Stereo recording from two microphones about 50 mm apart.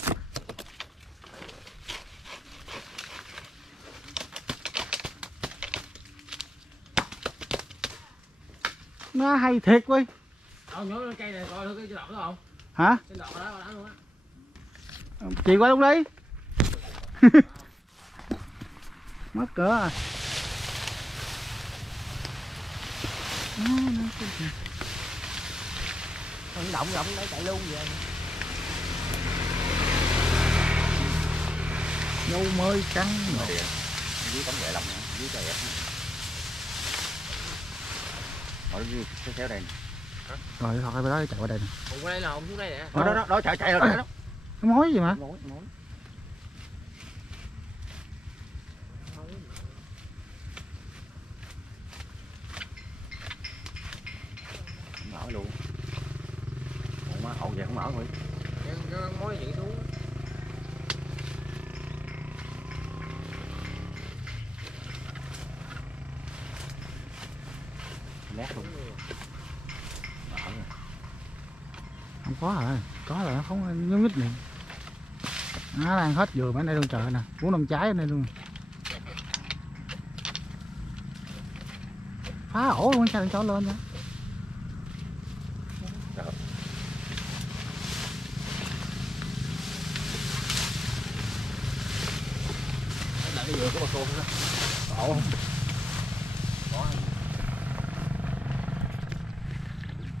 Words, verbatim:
Nó hay thiệt quay. Đâu nhớ cây này coi thử cái đọt đó không? Hả? Cái đọt đó đánh luôn á. Chị qua luôn đi. Mất cỡ à. Nó động động để chạy luôn vậy. Dâu mới cắn rồi. Dưới tấm vệ lồng nữa, dưới cây ép. Ở dưới cái xéo đây. Rồi hoặc là đó chạy qua đây nè. Qua đây là không xuống đây nè. Đó đó đó chạy chạy rồi đó. Nó mối gì mà? Mối mối. Mở luôn. Ủa má hậu về không mở rồi. Cái mối vậy xuống. Lát luôn. Không có hả? Có là nó không nhúc nhích liền. Nó đang hết vừa bên đây luôn trời nè, cuốn năm trái ở đây luôn. Phá ổ luôn sao cho lên vậy? Lại cái vừa có bà cô đó. Ổ không?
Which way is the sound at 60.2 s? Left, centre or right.
Right.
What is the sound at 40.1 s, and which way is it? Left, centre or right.
Speech, centre.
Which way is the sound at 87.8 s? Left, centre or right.
Centre.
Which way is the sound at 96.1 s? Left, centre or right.
Right.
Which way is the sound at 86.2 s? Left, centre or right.
Centre.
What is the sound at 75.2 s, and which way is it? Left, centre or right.
Whip, centre.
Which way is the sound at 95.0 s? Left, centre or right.
Right.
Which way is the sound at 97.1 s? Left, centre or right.
Right.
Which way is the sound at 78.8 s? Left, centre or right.
Centre.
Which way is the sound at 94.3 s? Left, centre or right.
Centre.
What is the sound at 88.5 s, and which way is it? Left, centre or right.
Vehicle, centre.